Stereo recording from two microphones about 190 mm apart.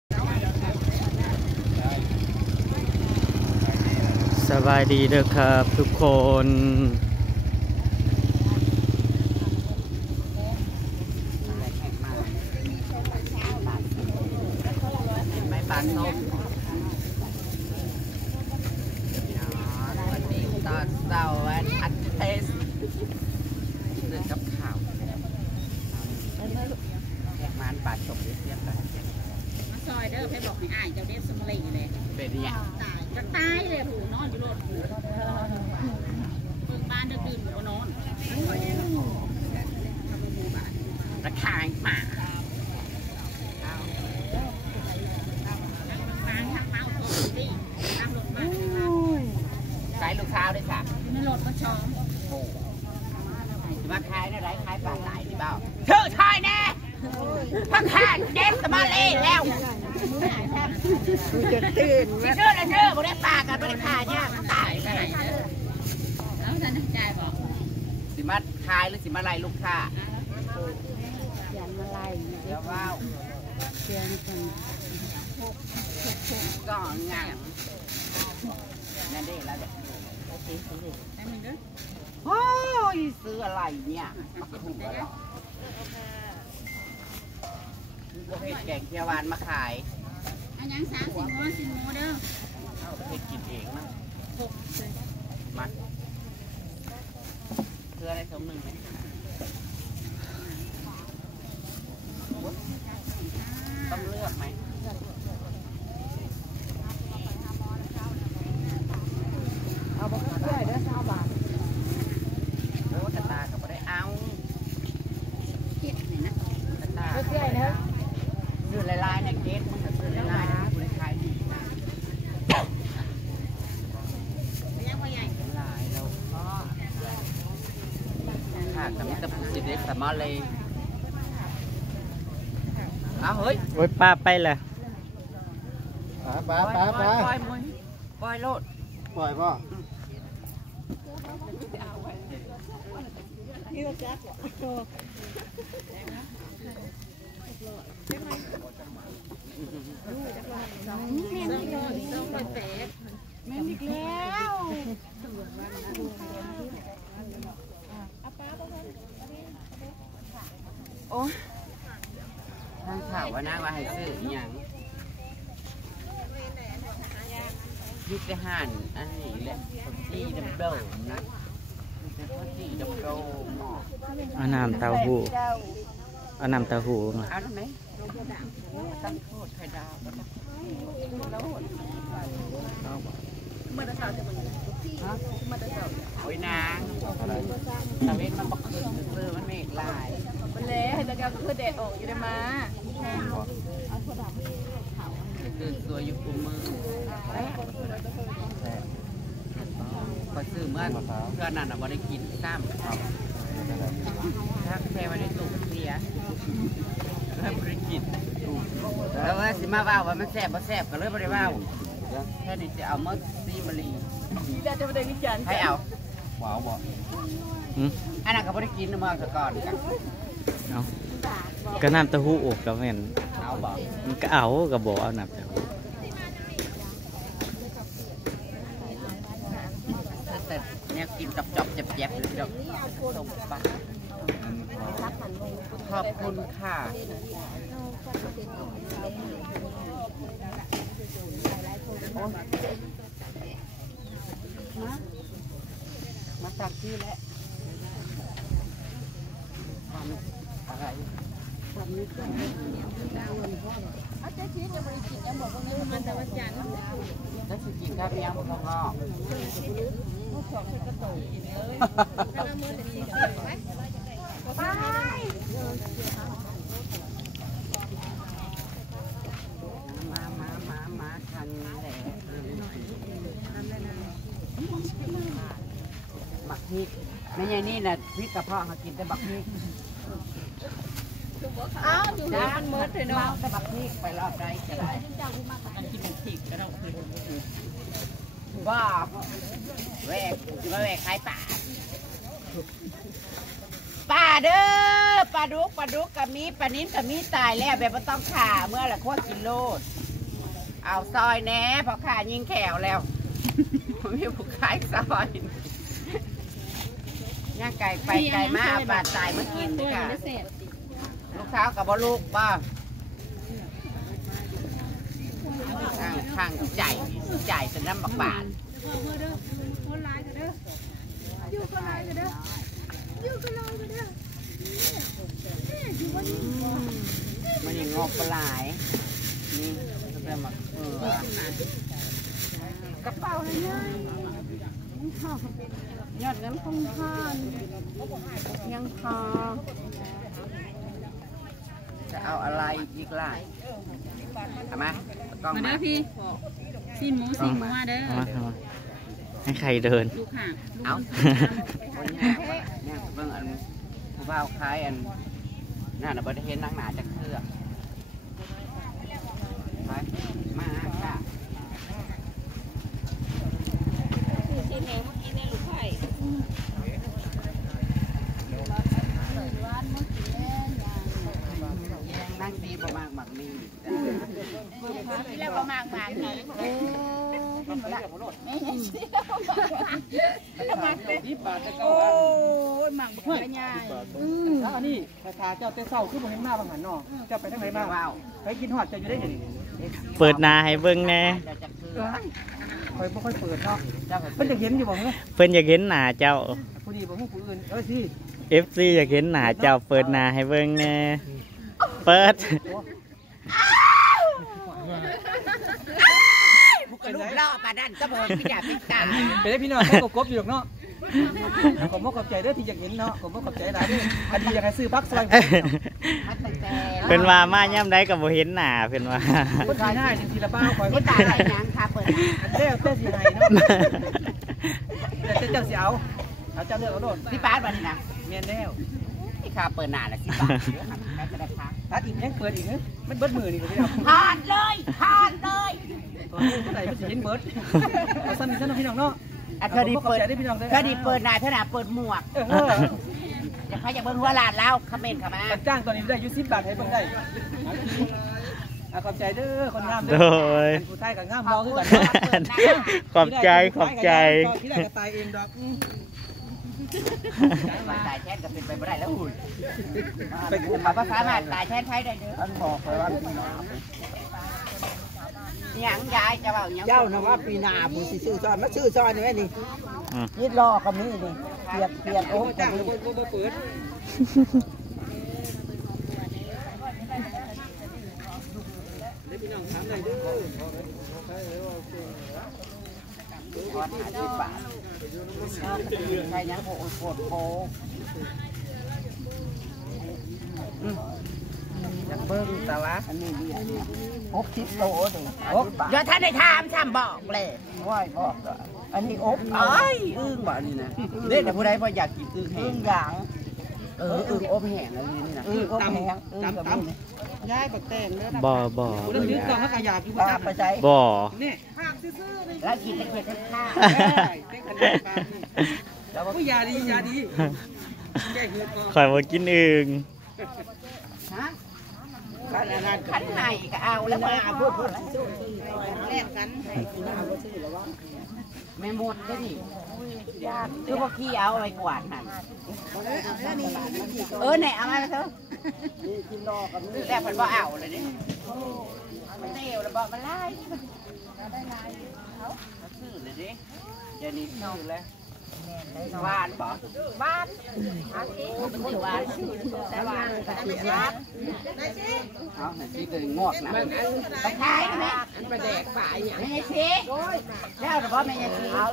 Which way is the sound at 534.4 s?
10° left (ahead or behind).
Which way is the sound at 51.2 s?
65° right (ahead or behind).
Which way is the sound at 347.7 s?
60° right (ahead or behind).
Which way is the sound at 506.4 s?
50° right (ahead or behind).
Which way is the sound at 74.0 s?
70° right (ahead or behind).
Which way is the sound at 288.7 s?
10° right (ahead or behind).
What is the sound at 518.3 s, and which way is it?
Speech, 70° right (ahead or behind).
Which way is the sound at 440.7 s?
15° left (ahead or behind).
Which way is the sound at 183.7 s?
10° left (ahead or behind).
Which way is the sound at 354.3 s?
10° right (ahead or behind).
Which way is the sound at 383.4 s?
65° right (ahead or behind).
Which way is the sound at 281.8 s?
20° left (ahead or behind).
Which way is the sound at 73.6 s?
65° right (ahead or behind).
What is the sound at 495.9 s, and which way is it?
Speech, 10° left (ahead or behind).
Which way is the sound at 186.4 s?
Centre (ahead or behind).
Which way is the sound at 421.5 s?
15° left (ahead or behind).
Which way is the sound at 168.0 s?
5° right (ahead or behind).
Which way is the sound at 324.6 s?
70° right (ahead or behind).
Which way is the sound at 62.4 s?
5° right (ahead or behind).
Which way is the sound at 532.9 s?
45° right (ahead or behind).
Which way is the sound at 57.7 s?
5° left (ahead or behind).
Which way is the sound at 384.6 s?
25° right (ahead or behind).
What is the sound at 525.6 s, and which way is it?
Speech, 30° right (ahead or behind).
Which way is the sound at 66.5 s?
50° right (ahead or behind).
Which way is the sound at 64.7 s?
55° right (ahead or behind).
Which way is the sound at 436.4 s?
5° right (ahead or behind).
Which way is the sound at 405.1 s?
60° right (ahead or behind).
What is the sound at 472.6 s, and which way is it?
Speech, 55° right (ahead or behind).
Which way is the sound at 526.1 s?
45° right (ahead or behind).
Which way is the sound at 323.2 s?
70° left (ahead or behind).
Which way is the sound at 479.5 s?
65° right (ahead or behind).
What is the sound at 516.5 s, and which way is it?
A woman's voice, 60° right (ahead or behind).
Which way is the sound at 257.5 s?
20° left (ahead or behind).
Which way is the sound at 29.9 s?
70° right (ahead or behind).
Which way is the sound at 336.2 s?
5° right (ahead or behind).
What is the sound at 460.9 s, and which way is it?
Speech, 5° left (ahead or behind).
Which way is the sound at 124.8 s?
60° left (ahead or behind).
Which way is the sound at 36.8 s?
70° right (ahead or behind).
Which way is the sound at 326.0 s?
70° right (ahead or behind).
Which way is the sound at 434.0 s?
10° left (ahead or behind).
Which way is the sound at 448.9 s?
10° right (ahead or behind).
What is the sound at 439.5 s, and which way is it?
Speech, 10° left (ahead or behind).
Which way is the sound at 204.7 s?
Centre (ahead or behind).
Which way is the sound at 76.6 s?
5° left (ahead or behind).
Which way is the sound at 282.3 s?
5° left (ahead or behind).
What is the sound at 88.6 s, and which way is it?
Speech, 5° right (ahead or behind).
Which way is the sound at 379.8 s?
70° right (ahead or behind).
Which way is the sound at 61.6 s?
50° right (ahead or behind).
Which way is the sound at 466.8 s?
55° right (ahead or behind).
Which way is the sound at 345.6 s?
60° right (ahead or behind).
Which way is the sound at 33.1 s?
70° right (ahead or behind).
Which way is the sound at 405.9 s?
55° left (ahead or behind).